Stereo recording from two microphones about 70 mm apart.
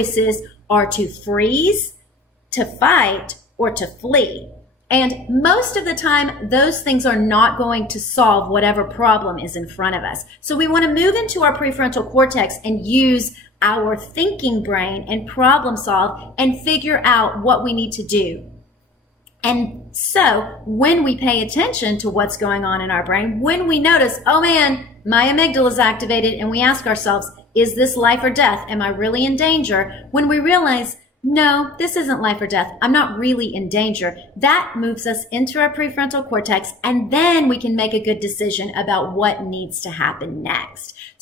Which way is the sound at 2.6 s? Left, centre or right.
Left.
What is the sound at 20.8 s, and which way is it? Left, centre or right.
Speech, left.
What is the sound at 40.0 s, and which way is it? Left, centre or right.
Speech, left.